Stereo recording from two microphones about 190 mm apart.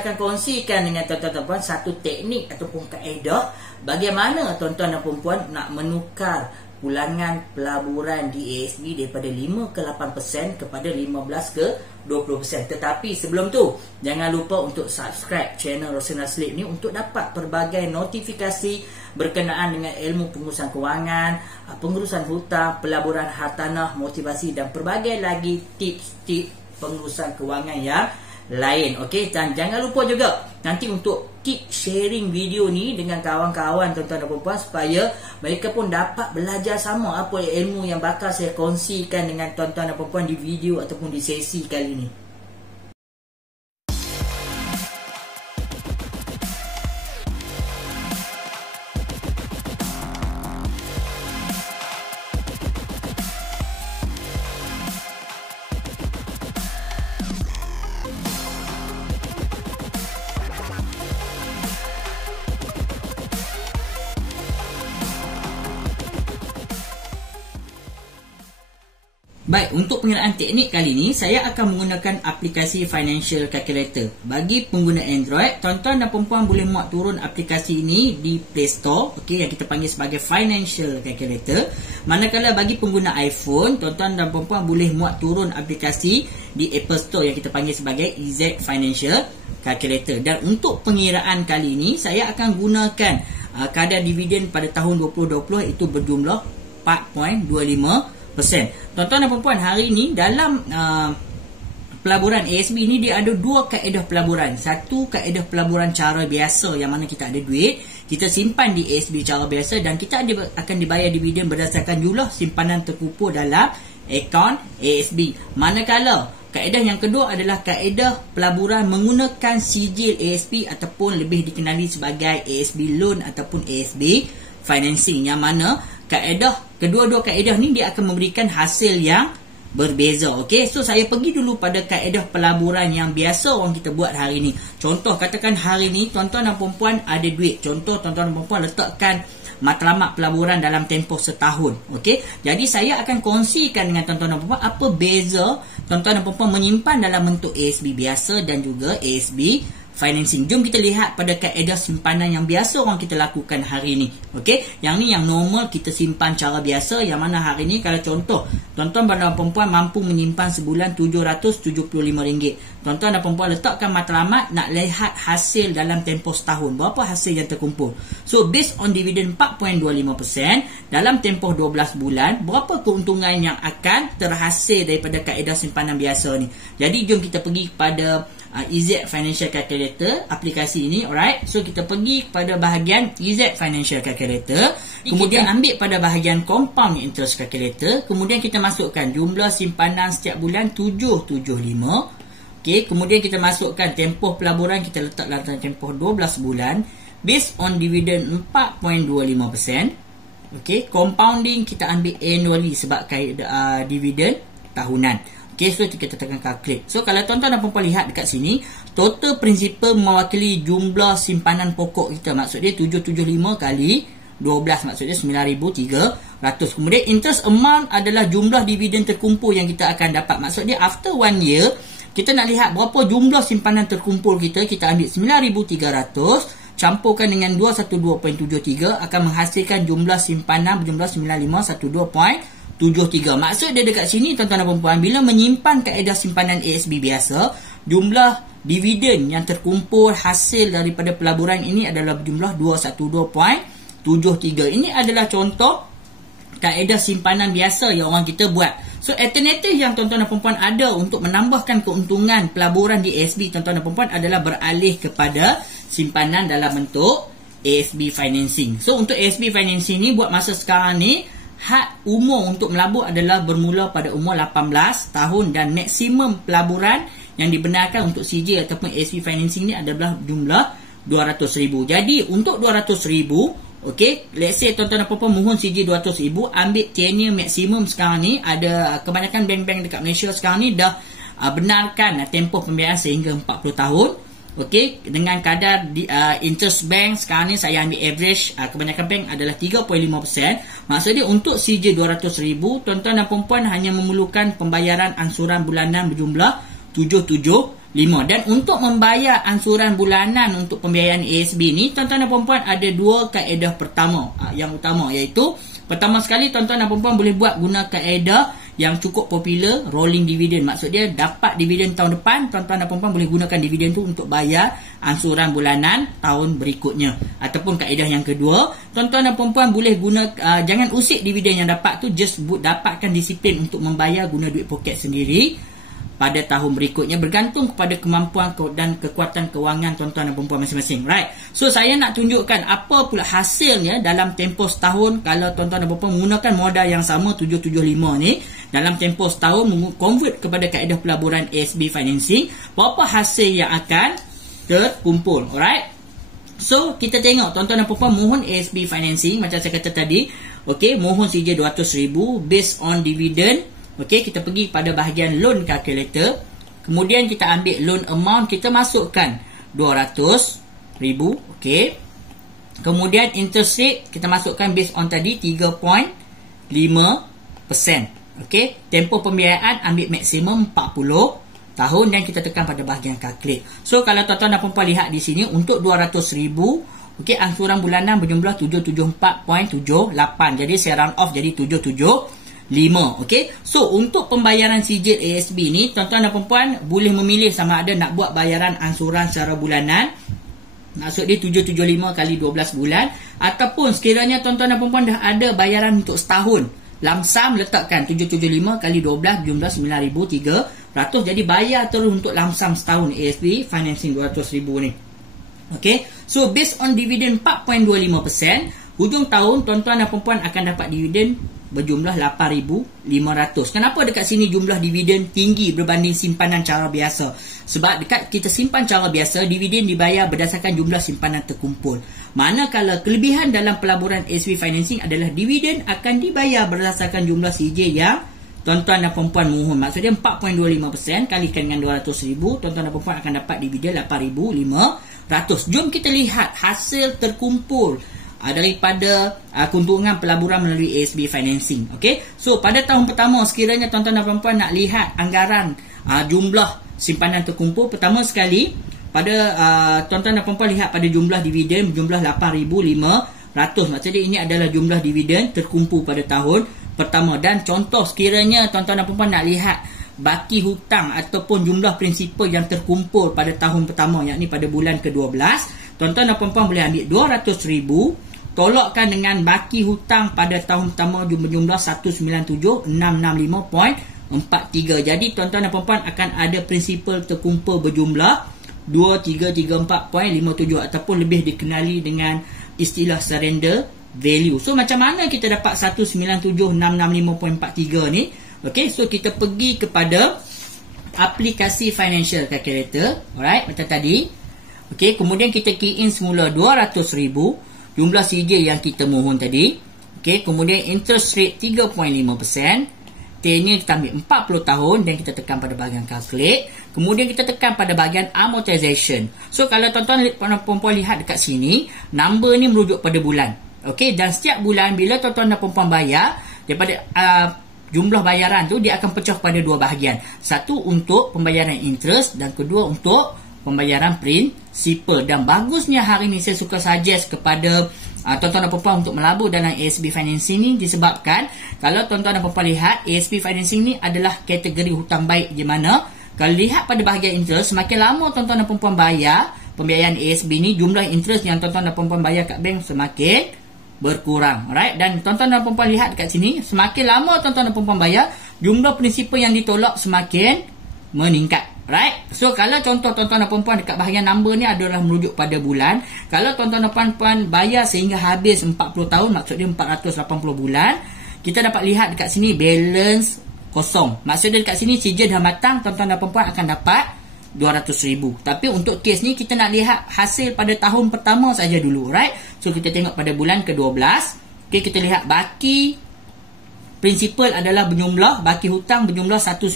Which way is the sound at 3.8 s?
Centre (ahead or behind).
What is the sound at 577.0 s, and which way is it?
Speech, 65° right (ahead or behind).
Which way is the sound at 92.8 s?
75° right (ahead or behind).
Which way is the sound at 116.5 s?
70° right (ahead or behind).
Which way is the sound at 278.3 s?
70° right (ahead or behind).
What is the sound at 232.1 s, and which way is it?
Speech, 65° right (ahead or behind).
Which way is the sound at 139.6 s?
70° right (ahead or behind).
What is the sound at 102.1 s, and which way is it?
A woman's voice, 70° right (ahead or behind).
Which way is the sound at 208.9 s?
65° right (ahead or behind).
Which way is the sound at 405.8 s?
65° right (ahead or behind).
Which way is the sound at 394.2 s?
65° right (ahead or behind).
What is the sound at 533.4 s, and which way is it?
Speech, 60° right (ahead or behind).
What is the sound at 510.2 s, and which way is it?
Speech, 60° right (ahead or behind).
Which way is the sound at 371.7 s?
65° right (ahead or behind).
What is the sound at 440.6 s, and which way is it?
Speech, 65° right (ahead or behind).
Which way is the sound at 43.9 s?
Centre (ahead or behind).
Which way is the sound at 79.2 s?
65° right (ahead or behind).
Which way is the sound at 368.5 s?
60° right (ahead or behind).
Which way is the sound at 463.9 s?
65° right (ahead or behind).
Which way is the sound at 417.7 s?
65° right (ahead or behind).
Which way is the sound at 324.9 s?
65° right (ahead or behind).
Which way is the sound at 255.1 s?
70° right (ahead or behind).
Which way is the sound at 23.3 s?
Centre (ahead or behind).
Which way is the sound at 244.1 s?
70° right (ahead or behind).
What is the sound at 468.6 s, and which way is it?
Speech, 65° right (ahead or behind).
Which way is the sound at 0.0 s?
Centre (ahead or behind).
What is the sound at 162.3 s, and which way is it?
Speech, 70° right (ahead or behind).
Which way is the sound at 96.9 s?
75° right (ahead or behind).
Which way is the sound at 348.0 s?
65° right (ahead or behind).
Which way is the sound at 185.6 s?
65° right (ahead or behind).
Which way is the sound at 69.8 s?
65° right (ahead or behind).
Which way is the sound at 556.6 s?
60° right (ahead or behind).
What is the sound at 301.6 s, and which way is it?
Speech, 70° right (ahead or behind).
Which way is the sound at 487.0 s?
60° right (ahead or behind).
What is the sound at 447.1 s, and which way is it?
Speech, 55° right (ahead or behind).